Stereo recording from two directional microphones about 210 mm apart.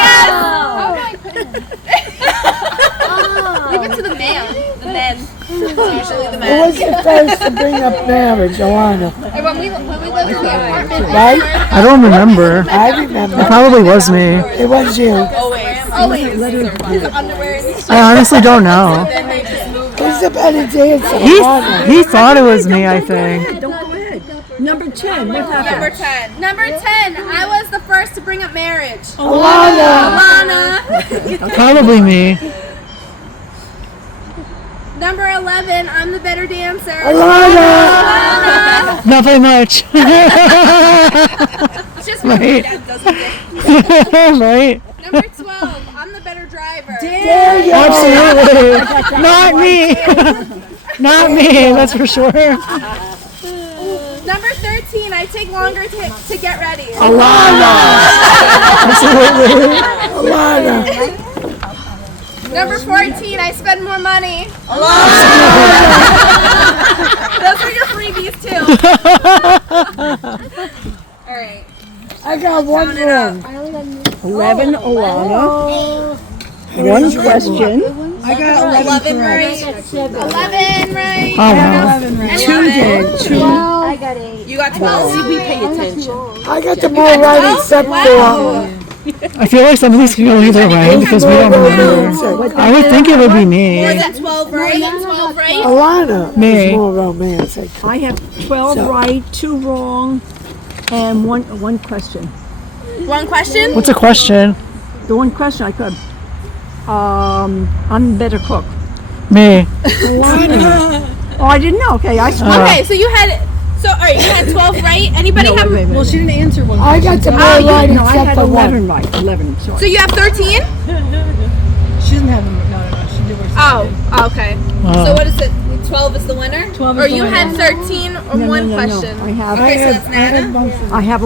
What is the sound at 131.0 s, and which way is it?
Speech, centre (ahead or behind).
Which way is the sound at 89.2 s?
40° left (ahead or behind).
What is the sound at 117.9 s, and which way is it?
Speech, 45° right (ahead or behind).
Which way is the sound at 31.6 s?
45° left (ahead or behind).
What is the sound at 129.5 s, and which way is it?
A woman's voice, 55° left (ahead or behind).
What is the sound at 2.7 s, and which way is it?
Snicker, 50° right (ahead or behind).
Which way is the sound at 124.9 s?
25° left (ahead or behind).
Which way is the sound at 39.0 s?
45° left (ahead or behind).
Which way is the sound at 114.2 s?
60° left (ahead or behind).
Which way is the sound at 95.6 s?
25° left (ahead or behind).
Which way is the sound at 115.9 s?
55° left (ahead or behind).